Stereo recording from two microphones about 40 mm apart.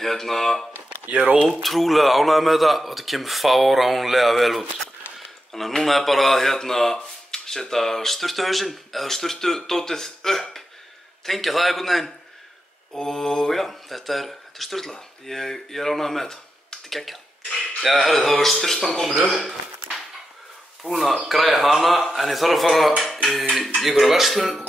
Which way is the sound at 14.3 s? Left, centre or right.
Centre.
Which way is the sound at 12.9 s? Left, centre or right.
Centre.